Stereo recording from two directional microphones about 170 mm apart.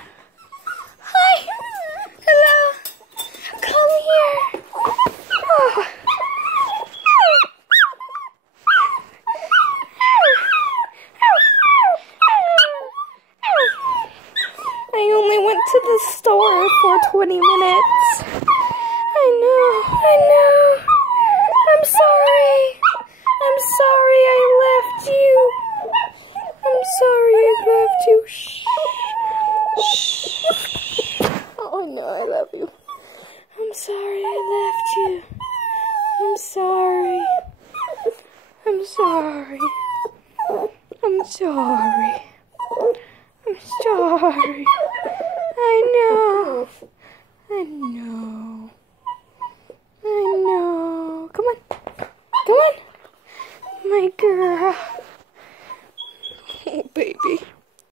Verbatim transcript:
Hi. Hello. Come here. Oh. I only went to the store for twenty minutes. I know, I know. I'm sorry. I'm sorry I left you. I'm sorry I left you. Shh. Shh. Oh, I know I love you. I'm sorry I left you. I'm sorry. I'm sorry. I'm sorry. I'm sorry. I know. I know. I know. Come on. Come on. My girl. Oh, baby.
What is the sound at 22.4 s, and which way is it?
Dog, 55° left (ahead or behind).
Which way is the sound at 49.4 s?
20° left (ahead or behind).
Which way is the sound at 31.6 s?
20° left (ahead or behind).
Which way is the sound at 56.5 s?
40° right (ahead or behind).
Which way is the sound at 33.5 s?
40° left (ahead or behind).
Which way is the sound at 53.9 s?
5° right (ahead or behind).